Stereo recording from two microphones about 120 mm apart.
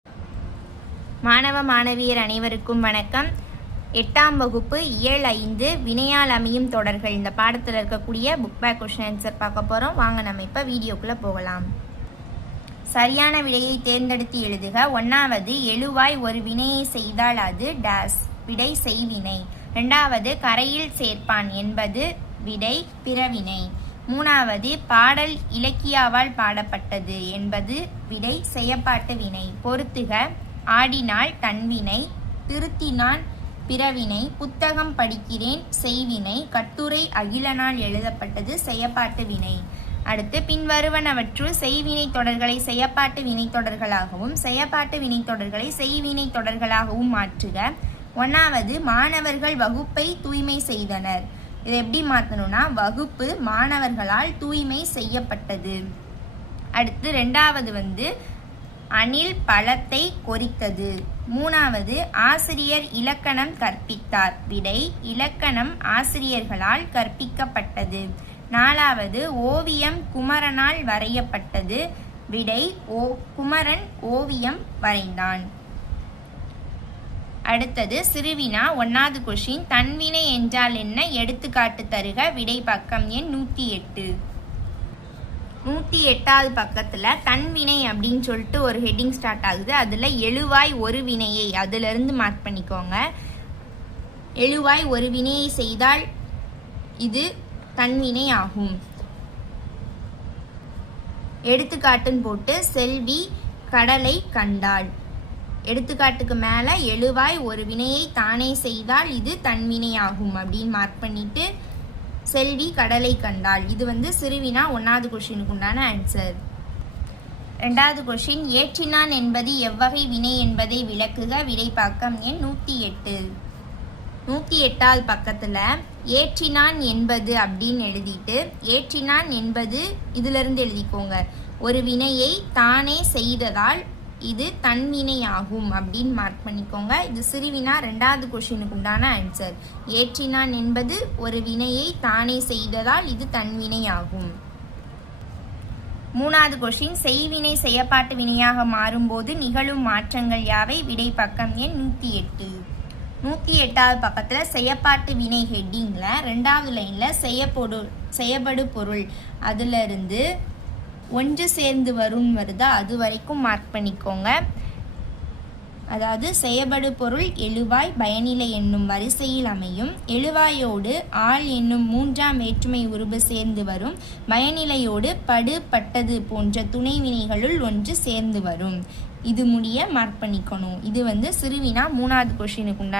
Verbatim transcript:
மாணவ மாணவியர் அனைவருக்கும் வணக்கம். எட்டாம் வகுப்பு இயல் ஐந்து வினையால் அமையும் தொடர்கள் இந்த பாடத்தில் இருக்கக்கூடிய புக் பேக் கொஸ்டின் ஆன்சர் பார்க்க போகிறோம். வாங்க நம்ம இப்போ வீடியோக்குள்ளே போகலாம். சரியான விடையை தேர்ந்தெடுத்து எழுதுக. ஒன்றாவது, எழுவாய் ஒரு வினையை செய்தால் அது டேஸ், விடை செய்வினை. ரெண்டாவது, கரையில் சேர்ப்பான் என்பது விடை பிறவினை. மூணாவது, பாடல் இலக்கியாவால் பாடப்பட்டது என்பது விடை செயப்பாட்டு வினை. பொறுத்துக. ஆடினால் தன்வினை, திருத்தினான் பிறவினை, புத்தகம் படிக்கிறேன் செய்வினை, கட்டுரை அகிலனால் எழுதப்பட்டது செயப்பாட்டு வினை. அடுத்து, பின்வருவனவற்றுள் செய்வினை தொடர்களை செயப்பாட்டு வினை தொடர்களாகவும் செயப்பாட்டு வினை தொடர்களை செய்வினை தொடர்களாகவும் மாற்றுக. ஒன்றாவது, மாணவர்கள் வகுப்பை தூய்மை செய்தனர். இதை எப்படி மாற்றணும்னா, வகுப்பு மாணவர்களால் தூய்மை செய்யப்பட்டது. அடுத்து ரெண்டாவது வந்து அணில் பழத்தை கொறித்தது. மூணாவது, ஆசிரியர் இலக்கணம் கற்பித்தார். விடை இலக்கணம் ஆசிரியர்களால் கற்பிக்கப்பட்டது. நாலாவது, ஓவியம் குமரனால் வரையப்பட்டது. விடை ஓ குமரன் ஓவியம் வரைந்தான். அடுத்தது சிறுவினா ஒன்னாவது கொஷின். தன்வினை என்றால் என்ன, எடுத்துக்காட்டு தருக. விடை பக்கம் எண் நூற்றி எட்டு. நூற்றி எட்டாவது பக்கத்தில் தன்வினை அப்படின்னு சொல்லிட்டு ஒரு ஹெட்டிங் ஸ்டார்ட் ஆகுது. அதில் எழுவாய் ஒரு வினையை அதிலிருந்து மார்க் பண்ணிக்கோங்க. எழுவாய் ஒரு வினையை செய்தால் இது தன்வினை ஆகும். எடுத்துக்காட்டுன்னு போட்டு செல்வி கடலை கண்டாள். எடுத்துக்காட்டுக்கு மேலே எழுவாய் ஒரு வினையை தானே செய்தால் இது தன்வினை ஆகும் அப்படின்னு மார்க் பண்ணிட்டு செல்வி கடலை கண்டாள். இது வந்து சிறுவினா ஒன்னாவது கொஸ்டினுக்கு உண்டான ஆன்சர். ரெண்டாவது கொஸ்டின், ஏற்றினான் என்பது எவ்வகை வினை என்பதை விளக்குக. விடை பக்கம் எண் நூற்றி எட்டு. நூற்றி எட்டாவது பக்கத்தில் ஏற்றினான் என்பது அப்படின்னு எழுதிட்டு ஏற்றினான் என்பது இதிலிருந்து எழுதிக்கோங்க. ஒரு வினையை தானே செய்ததால் இது தன்வினை ஆகும் அப்படின்னு மார்க் பண்ணிக்கோங்க. இது சிறுவினா ரெண்டாவது கொஸ்டினுக்கு உண்டான ஆன்சர். ஏற்றினான் என்பது ஒரு வினையை தானே செய்ததால் இது தன்வினை ஆகும். மூணாவது கொஸ்டின், செய்வினை செயப்பாட்டு வினையாக மாறும்போது நிகழும் மாற்றங்கள் யாவை. விடை பக்கம் எண் நூற்றி எட்டு. நூற்றி எட்டாவது பக்கத்தில் செயப்பாட்டு வினை ஹெட்டிங்கில் ரெண்டாவது லைனில் செய்யப்பொருள் செய்யப்படு பொருள் அதிலிருந்து ஒன்று சேர்ந்து வரும் வருதா அது வரைக்கும் மார்க் பண்ணிக்கோங்க. அதாவது செய்யப்படு பொருள் எழுவாய் பயனிலை என்னும் வரிசையில் அமையும். எழுவாயோடு ஆள் என்னும் மூன்றாம் வேற்றுமை உருபு சேர்ந்து வரும். பயனிலையோடு படு பட்டது போன்ற துணை வினைகளுள் ஒன்று சேர்ந்து வரும். இது முடிய மார்க் பண்ணிக்கணும். இது வந்து சிறுவினா மூணாவது கொஸ்டினுக்கு உண்டான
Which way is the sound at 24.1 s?
25° left (ahead or behind).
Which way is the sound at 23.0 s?
30° left (ahead or behind).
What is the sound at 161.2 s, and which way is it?
A woman's voice, 55° left (ahead or behind).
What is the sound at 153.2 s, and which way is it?
A woman's voice, 20° left (ahead or behind).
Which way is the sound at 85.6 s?
20° left (ahead or behind).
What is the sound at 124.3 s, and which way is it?
A woman's voice, 30° left (ahead or behind).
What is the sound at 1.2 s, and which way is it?
A woman's voice, 15° left (ahead or behind).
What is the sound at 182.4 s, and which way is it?
A woman's voice, 5° left (ahead or behind).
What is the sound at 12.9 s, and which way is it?
A woman's voice, 20° left (ahead or behind).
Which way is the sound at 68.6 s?
15° left (ahead or behind).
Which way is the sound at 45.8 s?
20° left (ahead or behind).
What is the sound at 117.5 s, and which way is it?
A woman's voice, 20° left (ahead or behind).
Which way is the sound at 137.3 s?
25° left (ahead or behind).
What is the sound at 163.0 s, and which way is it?
A woman's voice, 20° left (ahead or behind).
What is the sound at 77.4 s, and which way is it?
A woman's voice, 5° left (ahead or behind).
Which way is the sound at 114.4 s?
35° left (ahead or behind).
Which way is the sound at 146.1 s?
20° left (ahead or behind).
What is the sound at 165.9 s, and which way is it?
A woman's voice, 40° left (ahead or behind).